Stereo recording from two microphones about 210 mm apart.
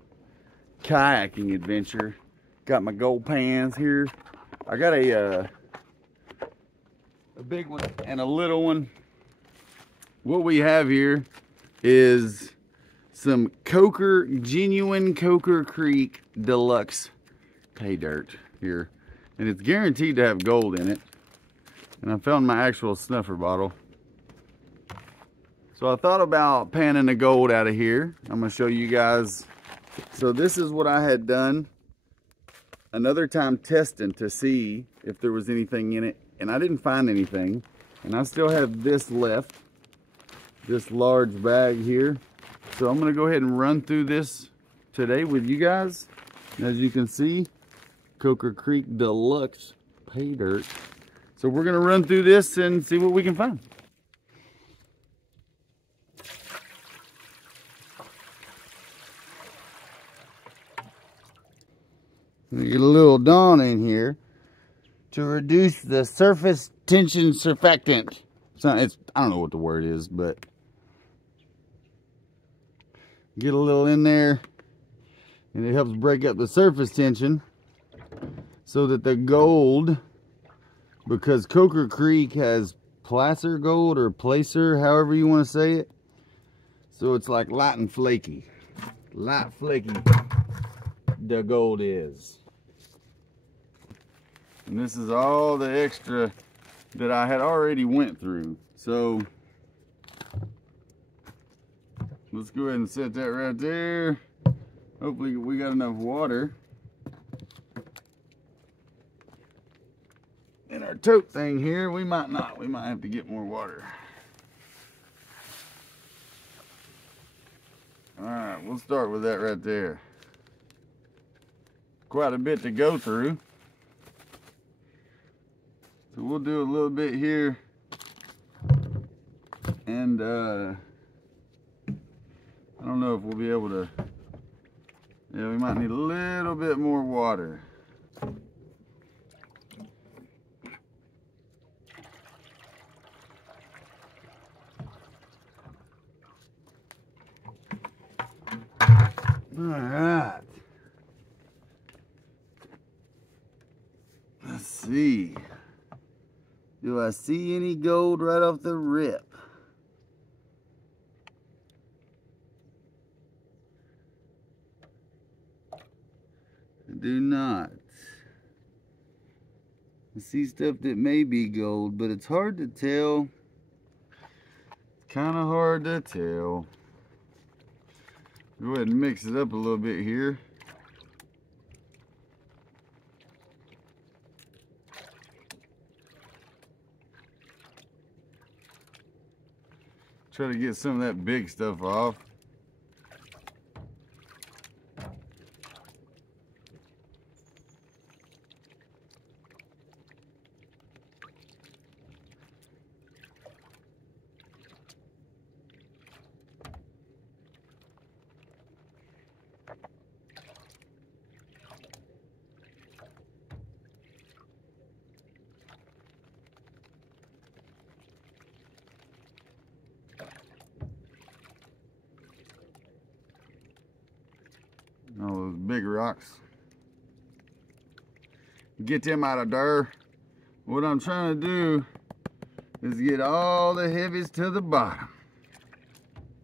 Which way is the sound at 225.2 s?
Centre (ahead or behind).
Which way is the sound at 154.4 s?
Centre (ahead or behind).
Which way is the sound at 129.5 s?
20° left (ahead or behind).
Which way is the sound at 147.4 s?
35° left (ahead or behind).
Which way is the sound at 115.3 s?
10° left (ahead or behind).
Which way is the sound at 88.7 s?
30° left (ahead or behind).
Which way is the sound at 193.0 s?
5° right (ahead or behind).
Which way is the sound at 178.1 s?
Centre (ahead or behind).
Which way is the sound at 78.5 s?
20° left (ahead or behind).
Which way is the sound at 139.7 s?
30° left (ahead or behind).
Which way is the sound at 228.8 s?
Centre (ahead or behind).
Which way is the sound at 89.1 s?
45° left (ahead or behind).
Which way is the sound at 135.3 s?
5° right (ahead or behind).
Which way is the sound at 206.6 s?
Centre (ahead or behind).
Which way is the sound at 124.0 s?
5° left (ahead or behind).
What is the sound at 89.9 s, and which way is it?
Roaring cats, 15° left (ahead or behind).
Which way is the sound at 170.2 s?
Centre (ahead or behind).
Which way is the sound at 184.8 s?
5° right (ahead or behind).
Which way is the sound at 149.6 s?
5° left (ahead or behind).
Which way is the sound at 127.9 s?
25° left (ahead or behind).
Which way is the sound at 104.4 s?
25° left (ahead or behind).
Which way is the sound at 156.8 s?
5° right (ahead or behind).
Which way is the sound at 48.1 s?
20° right (ahead or behind).